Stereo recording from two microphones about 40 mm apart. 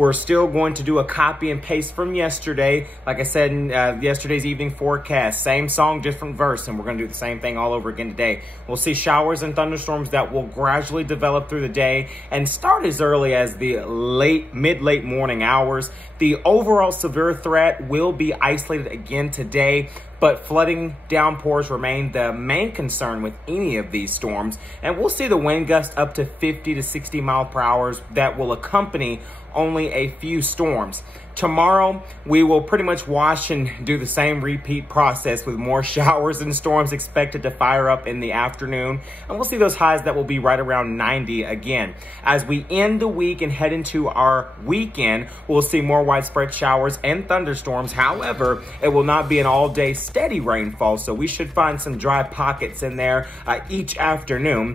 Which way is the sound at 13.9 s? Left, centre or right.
Right.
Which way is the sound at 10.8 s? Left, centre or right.
Right.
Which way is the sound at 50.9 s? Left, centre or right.
Right.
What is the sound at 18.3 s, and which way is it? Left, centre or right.
Speech, right.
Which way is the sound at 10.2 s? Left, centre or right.
Right.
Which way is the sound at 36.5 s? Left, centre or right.
Right.